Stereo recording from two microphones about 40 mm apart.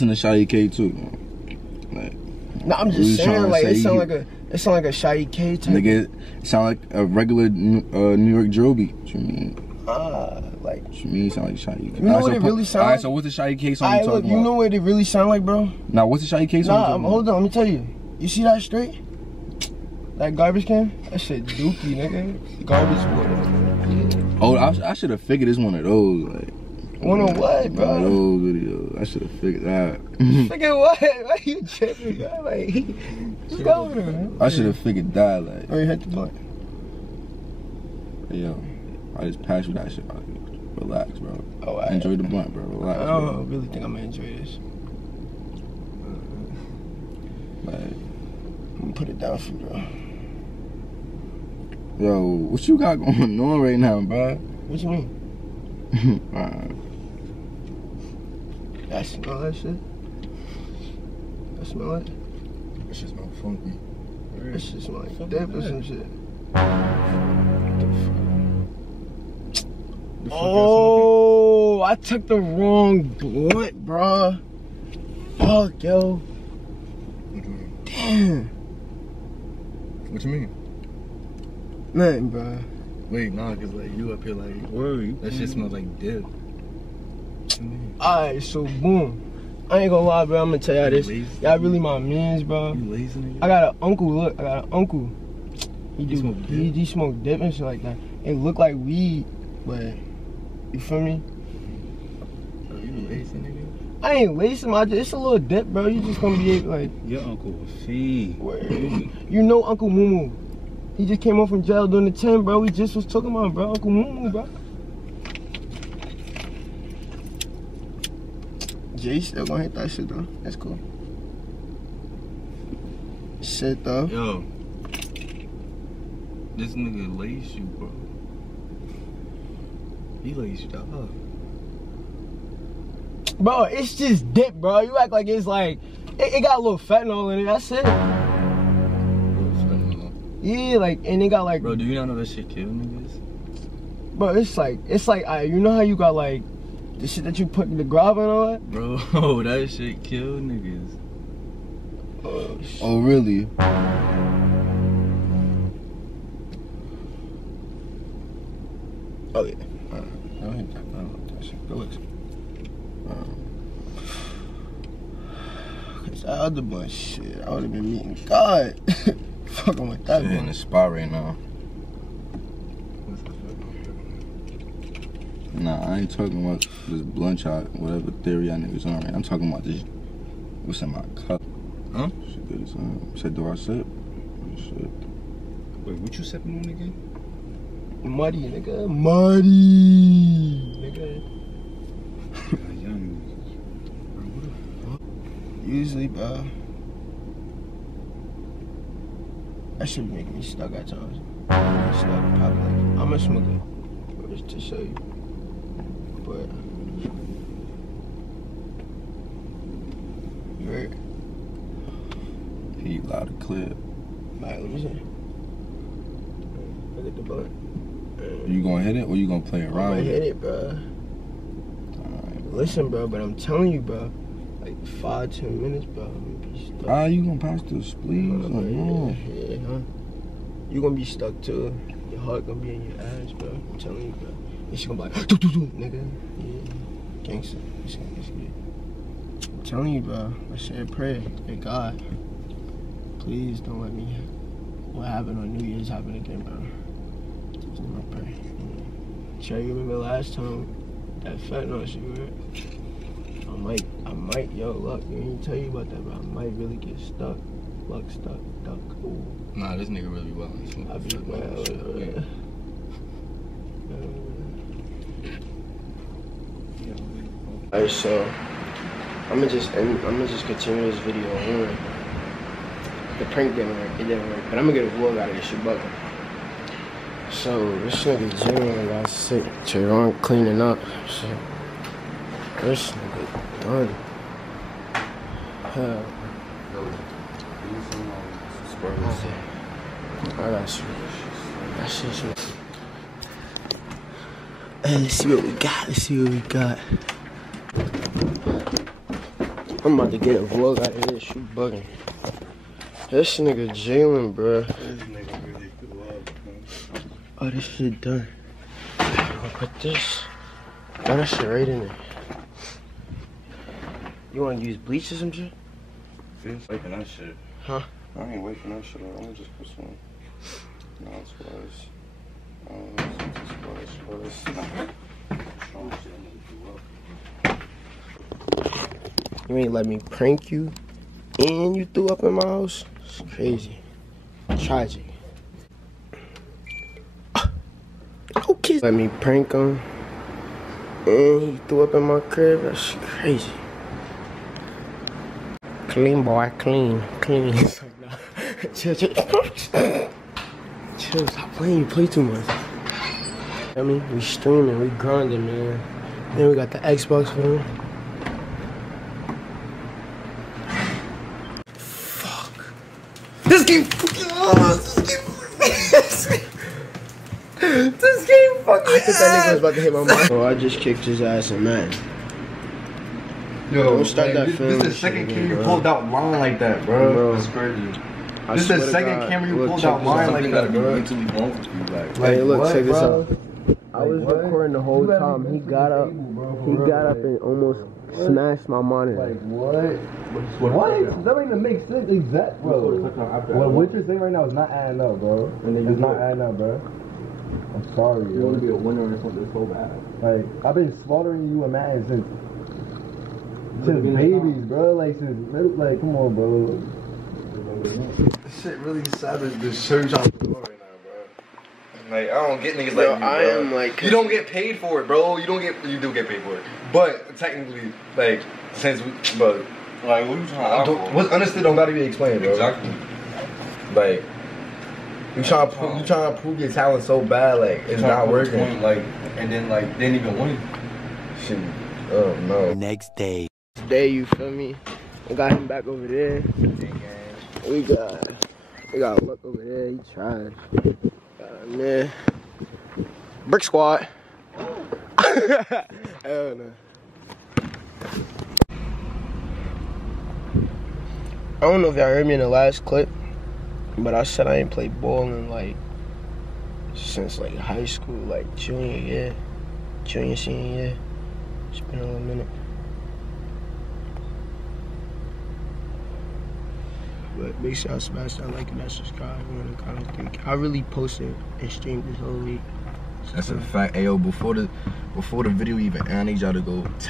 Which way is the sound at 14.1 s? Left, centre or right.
Centre.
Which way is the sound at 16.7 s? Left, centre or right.
Centre.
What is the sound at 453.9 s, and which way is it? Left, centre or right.
Speech, centre.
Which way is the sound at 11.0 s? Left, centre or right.
Centre.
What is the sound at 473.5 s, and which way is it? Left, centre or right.
Speech, centre.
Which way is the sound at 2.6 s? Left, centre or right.
Centre.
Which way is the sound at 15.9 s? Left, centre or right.
Centre.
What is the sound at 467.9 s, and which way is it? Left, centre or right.
Speech, centre.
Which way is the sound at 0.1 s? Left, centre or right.
Centre.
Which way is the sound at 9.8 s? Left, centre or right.
Centre.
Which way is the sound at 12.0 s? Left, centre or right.
Centre.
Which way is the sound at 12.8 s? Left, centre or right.
Centre.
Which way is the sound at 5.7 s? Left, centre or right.
Centre.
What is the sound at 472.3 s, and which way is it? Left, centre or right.
Speech, centre.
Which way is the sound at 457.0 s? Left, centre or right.
Centre.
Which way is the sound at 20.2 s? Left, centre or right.
Centre.